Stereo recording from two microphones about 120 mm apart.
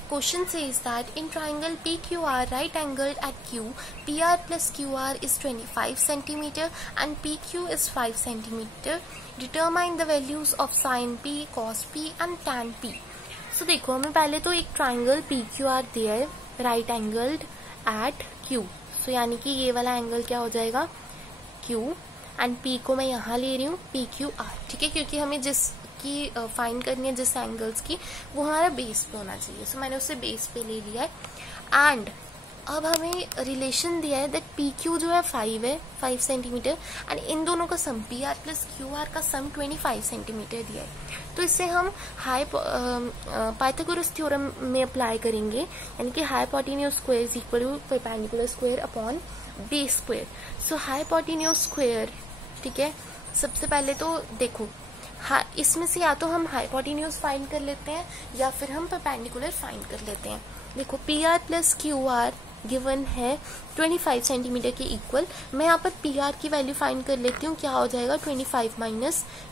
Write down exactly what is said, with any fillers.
Question says that in triangle P Q R right angled at Q, P R plus Q R is twenty-five centimeter and P Q is five centimeter. Determine the values of sin P, cos P and tan P. So देखो हमें पहले तो एक triangle P Q R दिया है right angled at Q. So यानी कि ये वाला एंगल क्या हो जाएगा Q एंड P को मैं यहाँ ले रही हूँ P Q R, ठीक है, क्योंकि हमें जिस की फाइंड करनी है जिस एंगल्स की वो हमारा बेस पे होना चाहिए. सो so, मैंने उससे बेस पे ले लिया है. एंड अब हमें रिलेशन दिया है दैट पी क्यू जो है फाइव है फाइव सेंटीमीटर एंड इन दोनों का some P R plus Q R का सम ट्वेंटी फाइव सेंटीमीटर दिया है. तो इससे हम हाई पाइथागोरस थ्योरम में अप्लाई करेंगे, यानी कि hypotenuse square is equal to perpendicular square upon base square. So hypotenuse square, ठीक है, सबसे पहले तो देखो हाँ इसमें से या तो हम हाइपोटेन्यूज फाइंड कर लेते हैं या फिर हम परपेंडिकुलर फाइंड कर लेते हैं. देखो P R plus Q R given है पच्चीस सेंटीमीटर के इक्वल. मैं यहाँ पर पी आर की वैल्यू फाइंड कर लेती हूँ. क्या हो जाएगा ट्वेंटी फाइव माइनस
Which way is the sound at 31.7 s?
Centre (ahead or behind).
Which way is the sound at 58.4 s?
Centre (ahead or behind).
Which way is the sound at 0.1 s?
Centre (ahead or behind).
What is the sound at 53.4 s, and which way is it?
A woman's voice, 5° right (ahead or behind).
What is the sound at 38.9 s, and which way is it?
A woman's voice, 10° left (ahead or behind).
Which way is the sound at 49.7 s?
10° right (ahead or behind).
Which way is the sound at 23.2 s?
5° right (ahead or behind).